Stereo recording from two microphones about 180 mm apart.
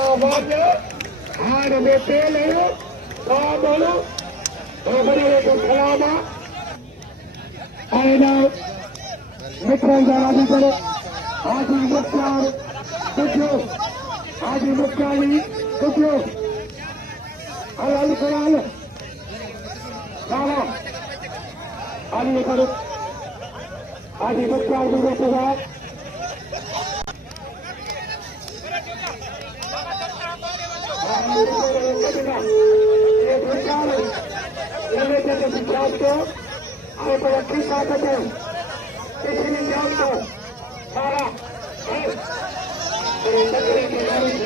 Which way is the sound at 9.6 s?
15° right (ahead or behind).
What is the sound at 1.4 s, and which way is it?
Speech, 60° right (ahead or behind).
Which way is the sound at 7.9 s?
30° left (ahead or behind).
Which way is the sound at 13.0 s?
20° right (ahead or behind).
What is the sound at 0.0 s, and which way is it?
A man's voice, 35° right (ahead or behind).